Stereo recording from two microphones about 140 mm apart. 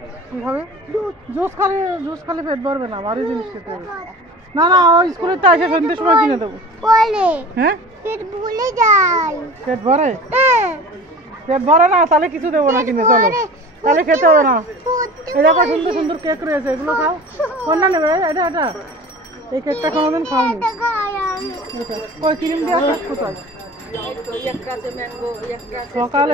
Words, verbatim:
কি খাবে? জুস খালি জুস খালি পেট ভরবে না, ভারী জিনিস খেতে হবে। না না ওই স্কুলে তো এসে সন্ধ্যের সময় কিনে দেবো। বলে হ্যাঁ পেট ভুলে যাই। পেট ভরে? হ্যাঁ পেট ভরে না, তাহলে কিছু দেবো না কিনে। চলো তাহলে খেতে হবে না। এই দেখো সুন্দর সুন্দর কেক রয়েছে, এগুলো খাও। কোনটা নেবে? এটা এটা এই কেকটা কোনোদিন খাওনি। এটা ওই ক্রিম দিয়ে কোথায়? সকালে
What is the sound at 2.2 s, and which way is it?
Speech, 30° right (ahead or behind).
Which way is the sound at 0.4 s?
10° right (ahead or behind).